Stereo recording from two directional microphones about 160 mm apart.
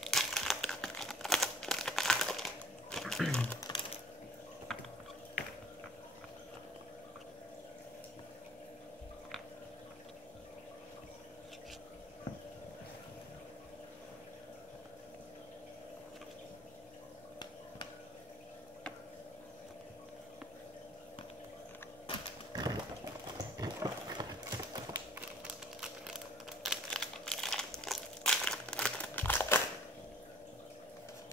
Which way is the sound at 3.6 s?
30° left (ahead or behind).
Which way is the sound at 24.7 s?
20° right (ahead or behind).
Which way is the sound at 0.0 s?
Centre (ahead or behind).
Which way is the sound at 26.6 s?
Centre (ahead or behind).